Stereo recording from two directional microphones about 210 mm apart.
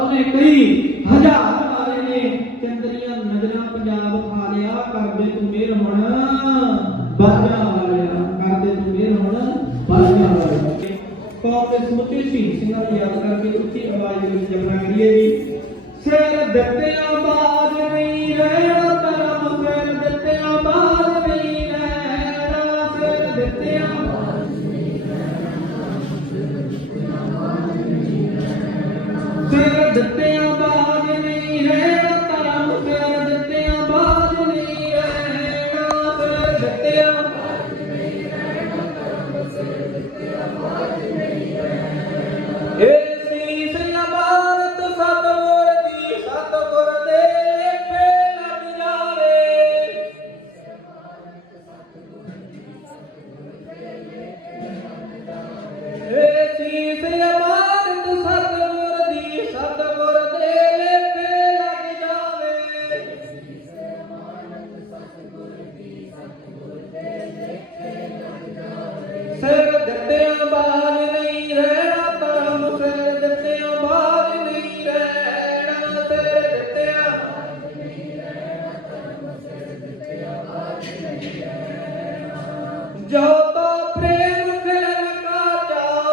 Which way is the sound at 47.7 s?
25° right (ahead or behind).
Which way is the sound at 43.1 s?
45° right (ahead or behind).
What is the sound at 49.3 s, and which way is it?
Music, 45° right (ahead or behind).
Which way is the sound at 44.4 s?
25° right (ahead or behind).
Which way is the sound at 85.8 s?
45° right (ahead or behind).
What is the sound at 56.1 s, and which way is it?
Singing, 45° right (ahead or behind).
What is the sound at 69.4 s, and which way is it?
Singing, 45° right (ahead or behind).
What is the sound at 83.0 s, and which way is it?
Music, 45° right (ahead or behind).